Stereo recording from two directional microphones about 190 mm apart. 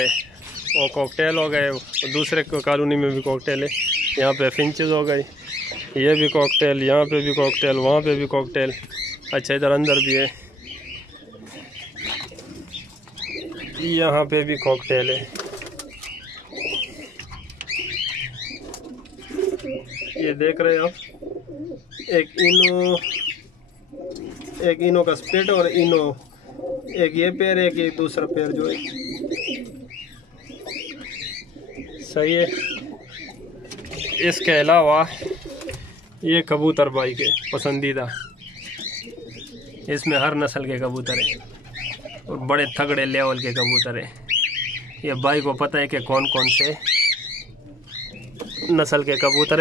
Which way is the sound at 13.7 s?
20° right (ahead or behind).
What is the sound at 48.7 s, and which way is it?
A man's voice, 15° right (ahead or behind).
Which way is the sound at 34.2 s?
5° right (ahead or behind).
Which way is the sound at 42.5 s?
5° right (ahead or behind).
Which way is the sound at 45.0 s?
10° right (ahead or behind).